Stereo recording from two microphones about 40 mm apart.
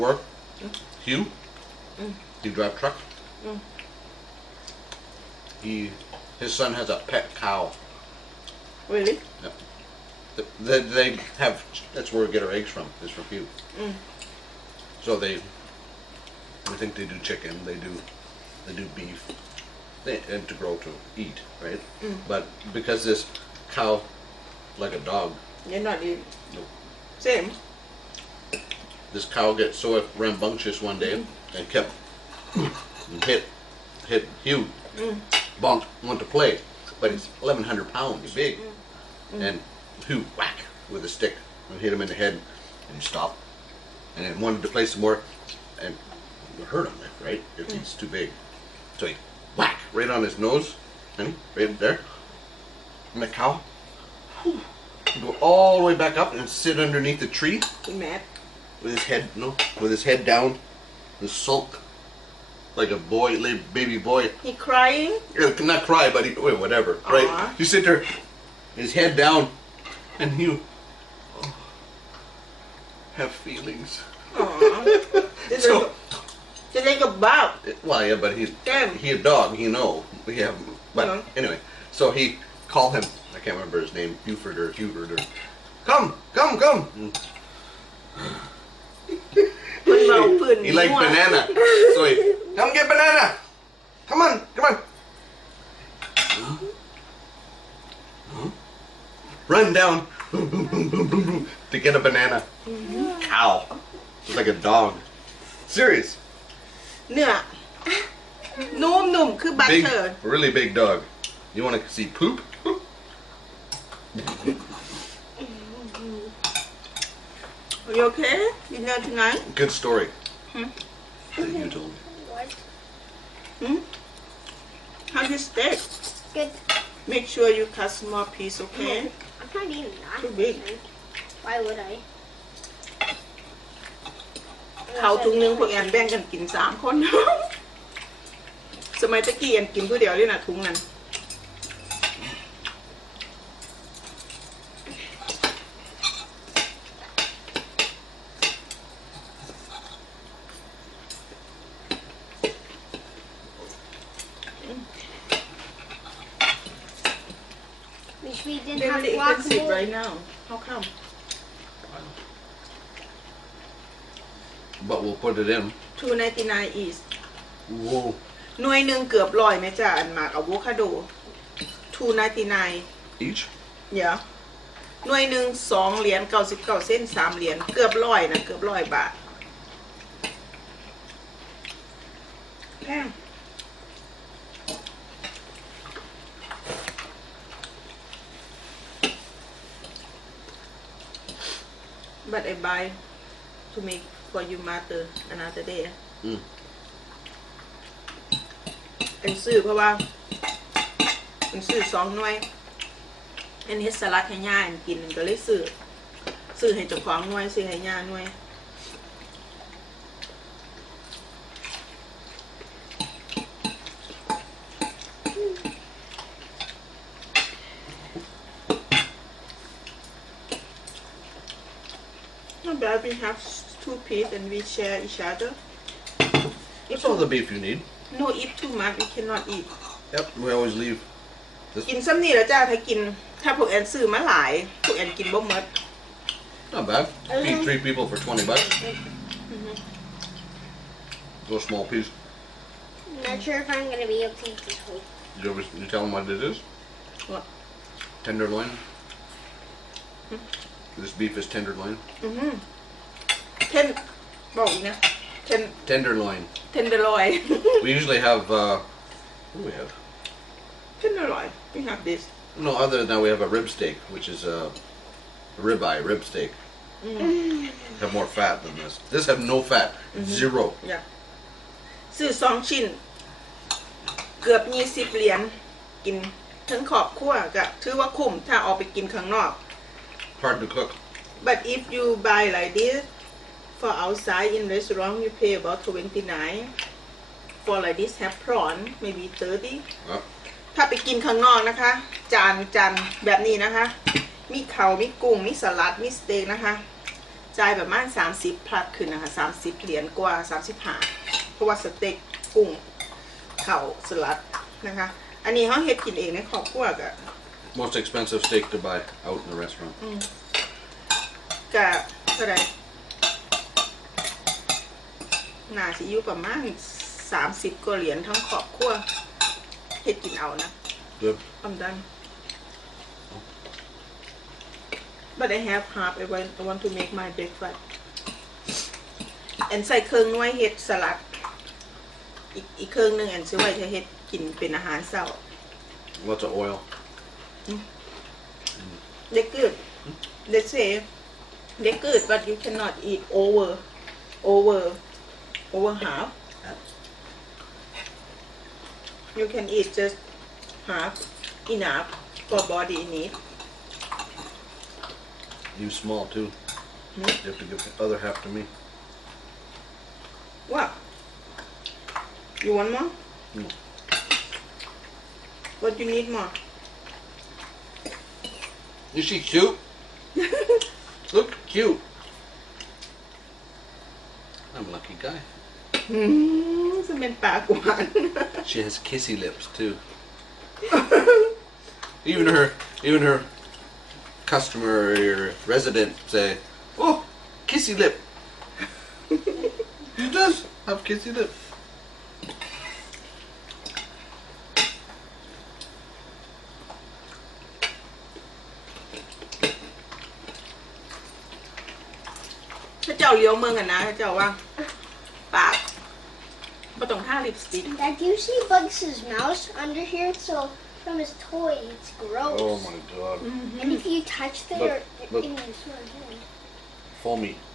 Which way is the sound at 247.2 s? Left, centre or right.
Centre.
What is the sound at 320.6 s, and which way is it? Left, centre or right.
Cutlery, centre.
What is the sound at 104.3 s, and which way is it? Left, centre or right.
Speech, centre.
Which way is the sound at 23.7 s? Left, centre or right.
Centre.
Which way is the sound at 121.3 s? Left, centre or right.
Centre.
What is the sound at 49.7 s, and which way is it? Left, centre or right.
A man's voice, centre.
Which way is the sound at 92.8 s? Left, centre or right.
Centre.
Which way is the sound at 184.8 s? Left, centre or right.
Centre.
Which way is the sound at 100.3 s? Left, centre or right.
Centre.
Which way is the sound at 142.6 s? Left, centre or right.
Right.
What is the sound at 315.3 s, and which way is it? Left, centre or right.
Dishes, right.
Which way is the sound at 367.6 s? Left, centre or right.
Centre.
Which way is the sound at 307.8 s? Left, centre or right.
Centre.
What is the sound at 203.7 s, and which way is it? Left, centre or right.
A woman's voice, centre.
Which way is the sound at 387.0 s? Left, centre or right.
Centre.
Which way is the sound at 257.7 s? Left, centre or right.
Centre.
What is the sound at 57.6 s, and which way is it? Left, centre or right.
A woman's voice, centre.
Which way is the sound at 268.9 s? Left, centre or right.
Right.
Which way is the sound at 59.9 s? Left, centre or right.
Centre.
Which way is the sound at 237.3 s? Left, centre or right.
Centre.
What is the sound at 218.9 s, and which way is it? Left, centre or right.
Cutlery, centre.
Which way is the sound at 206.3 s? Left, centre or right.
Centre.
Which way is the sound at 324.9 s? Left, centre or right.
Centre.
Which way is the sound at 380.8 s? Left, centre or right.
Centre.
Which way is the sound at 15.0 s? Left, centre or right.
Centre.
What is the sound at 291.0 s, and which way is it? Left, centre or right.
Speech, centre.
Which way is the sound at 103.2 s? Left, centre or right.
Centre.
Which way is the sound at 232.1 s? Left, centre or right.
Centre.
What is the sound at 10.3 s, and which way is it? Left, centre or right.
A man's voice, centre.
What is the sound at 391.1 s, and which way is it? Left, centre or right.
Speech, centre.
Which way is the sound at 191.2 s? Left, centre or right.
Centre.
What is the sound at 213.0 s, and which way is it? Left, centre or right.
Music, centre.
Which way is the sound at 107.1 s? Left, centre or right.
Centre.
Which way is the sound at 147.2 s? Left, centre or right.
Centre.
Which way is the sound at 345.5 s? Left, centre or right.
Centre.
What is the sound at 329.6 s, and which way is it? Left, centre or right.
Speech, centre.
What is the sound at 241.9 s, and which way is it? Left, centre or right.
Speech, centre.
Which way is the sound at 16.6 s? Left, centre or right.
Centre.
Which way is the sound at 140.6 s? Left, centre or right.
Centre.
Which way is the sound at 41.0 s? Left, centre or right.
Centre.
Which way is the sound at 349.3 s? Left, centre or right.
Centre.